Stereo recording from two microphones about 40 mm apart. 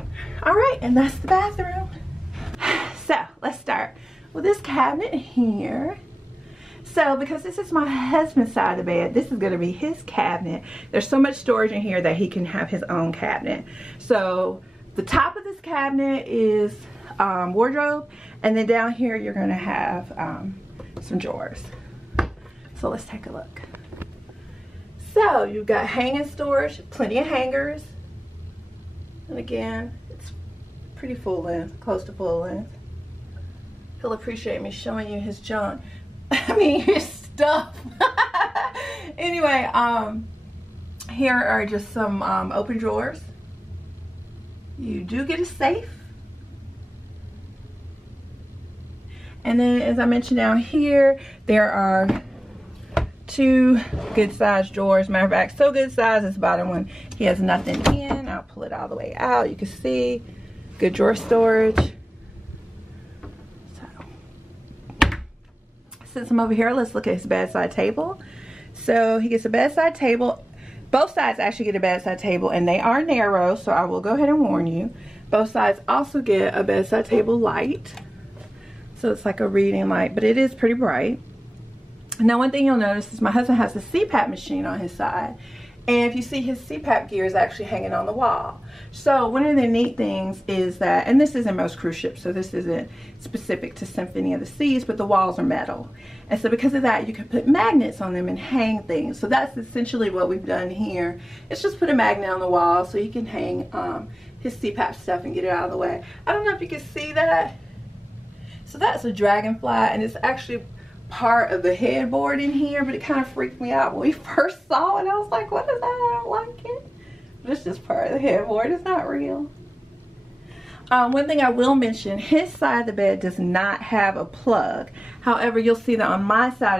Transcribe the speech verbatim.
All right, and that's the bathroom. So let's start with this cabinet here. So because this is my husband's side of the bed, this is going to be his cabinet. There's so much storage in here that he can have his own cabinet. So the top of this cabinet is um, wardrobe, and then down here you're going to have um, some drawers. So let's take a look. So you've got hanging storage, plenty of hangers, and again it's pretty full length, close to full length. He'll appreciate me showing you his junk. I mean, his stuff. Anyway, um, here are just some um, open drawers. You do get a safe. And then, as I mentioned down here, there are two good sized drawers. Matter of fact, so good size, this bottom one, he has nothing in. I'll pull it all the way out. You can see good drawer storage. Since I'm over here, let's look at his bedside table. So he gets a bedside table. Both sides actually get a bedside table, and they are narrow, so I will go ahead and warn you. Both sides also get a bedside table light. So it's like a reading light, but it is pretty bright. Now, one thing you'll notice is my husband has a C PAP machine on his side. And if you see, his C PAP gear is actually hanging on the wall. So one of the neat things is that, and this isn't most cruise ships, so this isn't specific to Symphony of the Seas, but the walls are metal. And so because of that, you can put magnets on them and hang things. So that's essentially what we've done here. It's just put a magnet on the wall so he can hang um, his C PAP stuff and get it out of the way. I don't know if you can see that. So that's a dragonfly, and it's actually part of the headboard in here, but it kind of freaked me out when we first saw it. I was like, what is that? I don't like it. But it's just part of the headboard. It's not real. Um, one thing I will mention, his side of the bed does not have a plug. However, you'll see that on my side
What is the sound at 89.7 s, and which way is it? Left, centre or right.
Speech, centre.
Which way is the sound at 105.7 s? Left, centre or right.
Centre.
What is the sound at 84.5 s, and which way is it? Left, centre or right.
Speech, centre.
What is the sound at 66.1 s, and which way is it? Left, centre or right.
A woman's voice, centre.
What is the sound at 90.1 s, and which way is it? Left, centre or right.
Speech, centre.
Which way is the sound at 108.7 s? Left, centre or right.
Centre.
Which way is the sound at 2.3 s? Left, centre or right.
Centre.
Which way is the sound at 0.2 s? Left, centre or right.
Centre.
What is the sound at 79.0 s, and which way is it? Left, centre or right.
Speech, centre.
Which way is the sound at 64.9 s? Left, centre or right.
Right.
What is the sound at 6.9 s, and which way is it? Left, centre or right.
A woman's voice, centre.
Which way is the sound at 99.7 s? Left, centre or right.
Left.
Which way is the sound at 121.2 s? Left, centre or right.
Centre.